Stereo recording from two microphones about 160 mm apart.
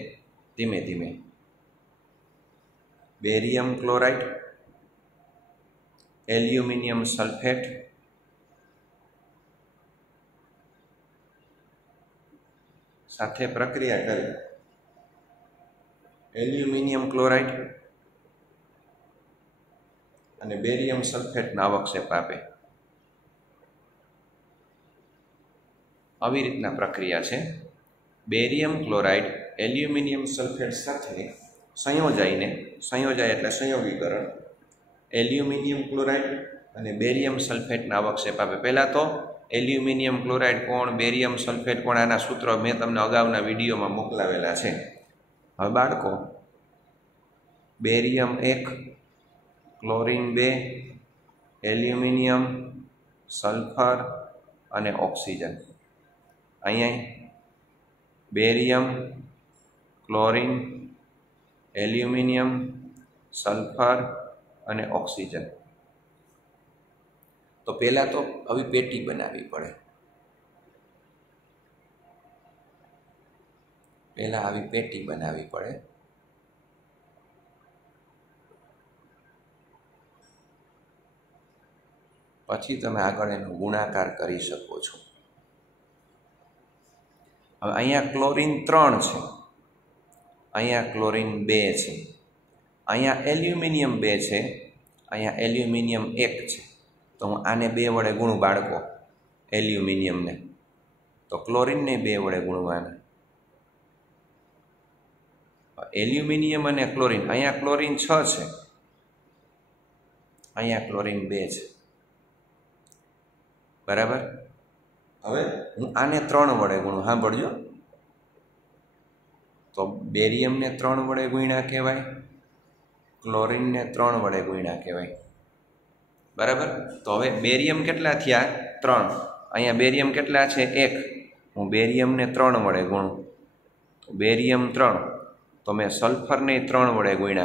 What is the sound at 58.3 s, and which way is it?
Speech, 15° right (ahead or behind).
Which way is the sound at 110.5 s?
15° right (ahead or behind).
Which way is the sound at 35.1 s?
10° right (ahead or behind).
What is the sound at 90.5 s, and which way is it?
A man's voice, 15° right (ahead or behind).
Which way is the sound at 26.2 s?
5° right (ahead or behind).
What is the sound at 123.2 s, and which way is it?
Speech, 25° right (ahead or behind).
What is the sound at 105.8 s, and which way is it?
A man's voice, 10° right (ahead or behind).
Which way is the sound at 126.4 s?
5° left (ahead or behind).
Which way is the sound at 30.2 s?
20° right (ahead or behind).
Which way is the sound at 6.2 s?
15° right (ahead or behind).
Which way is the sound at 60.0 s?
10° right (ahead or behind).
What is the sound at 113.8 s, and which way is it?
A man's voice, 15° right (ahead or behind).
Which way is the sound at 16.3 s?
25° right (ahead or behind).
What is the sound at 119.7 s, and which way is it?
Speech, 20° right (ahead or behind).